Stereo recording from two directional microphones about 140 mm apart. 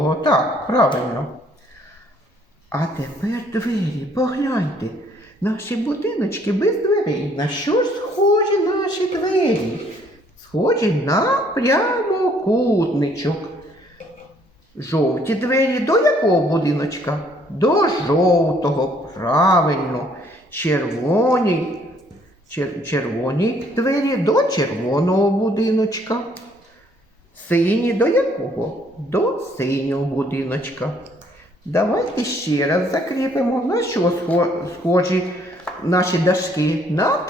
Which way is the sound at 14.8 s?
20° left (ahead or behind).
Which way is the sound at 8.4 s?
30° left (ahead or behind).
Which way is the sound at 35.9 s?
20° left (ahead or behind).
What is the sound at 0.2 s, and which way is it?
Speech, 30° left (ahead or behind).